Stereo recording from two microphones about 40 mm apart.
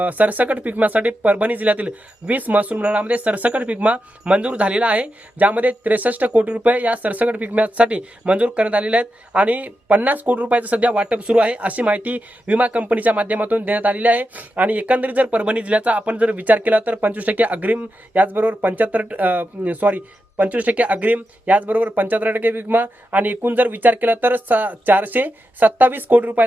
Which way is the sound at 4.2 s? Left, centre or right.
Right.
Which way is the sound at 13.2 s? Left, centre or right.
Right.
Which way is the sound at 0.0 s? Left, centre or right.
Right.